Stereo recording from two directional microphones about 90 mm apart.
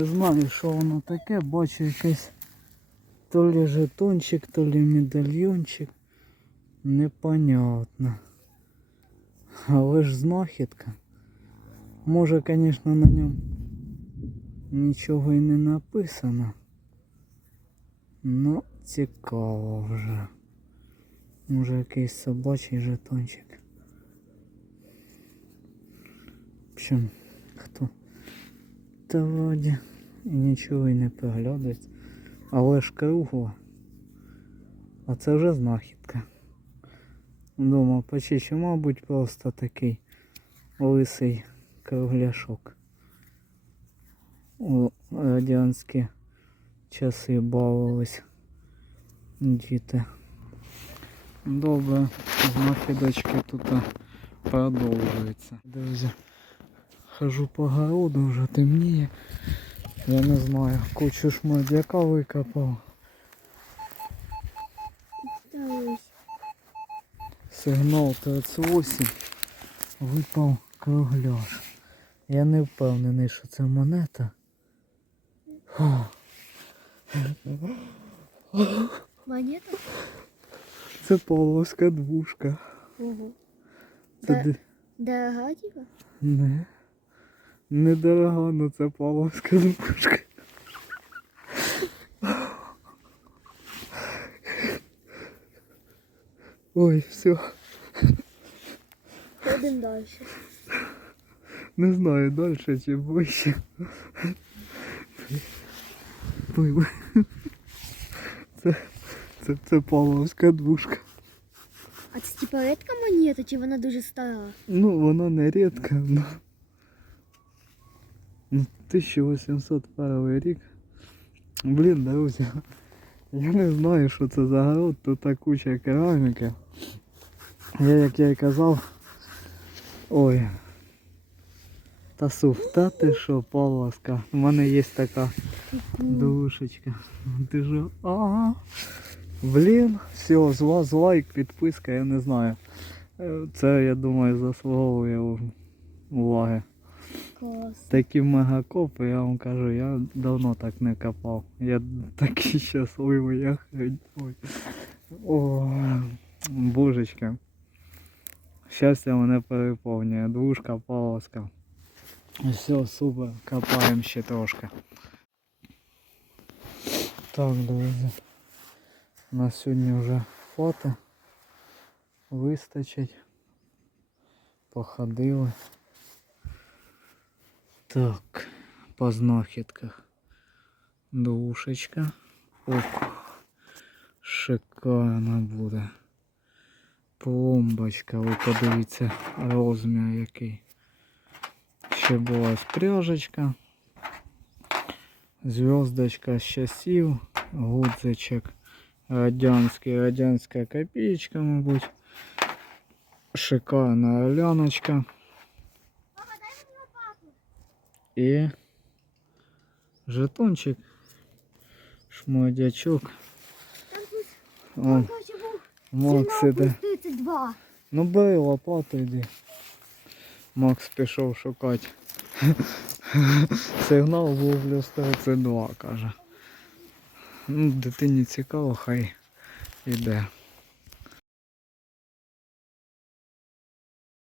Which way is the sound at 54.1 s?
Centre (ahead or behind).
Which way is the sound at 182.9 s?
20° right (ahead or behind).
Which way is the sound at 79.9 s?
45° right (ahead or behind).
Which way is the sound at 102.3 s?
10° right (ahead or behind).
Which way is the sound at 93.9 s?
35° right (ahead or behind).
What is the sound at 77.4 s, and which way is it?
Speech, 90° right.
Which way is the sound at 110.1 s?
55° right (ahead or behind).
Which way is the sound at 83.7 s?
30° right (ahead or behind).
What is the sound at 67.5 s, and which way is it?
Speech, 65° left (ahead or behind).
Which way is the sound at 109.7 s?
35° right (ahead or behind).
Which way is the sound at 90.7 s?
5° left (ahead or behind).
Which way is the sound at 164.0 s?
10° right (ahead or behind).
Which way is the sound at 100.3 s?
30° right (ahead or behind).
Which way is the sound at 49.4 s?
35° right (ahead or behind).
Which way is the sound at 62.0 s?
40° left (ahead or behind).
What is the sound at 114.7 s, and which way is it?
Speech, 40° right (ahead or behind).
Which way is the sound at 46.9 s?
30° right (ahead or behind).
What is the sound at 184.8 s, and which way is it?
Speech, 20° right (ahead or behind).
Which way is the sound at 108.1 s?
25° right (ahead or behind).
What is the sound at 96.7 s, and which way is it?
Speech, 35° right (ahead or behind).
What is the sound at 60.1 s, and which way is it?
Speech, 45° left (ahead or behind).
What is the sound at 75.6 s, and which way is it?
Gasp, 45° right (ahead or behind).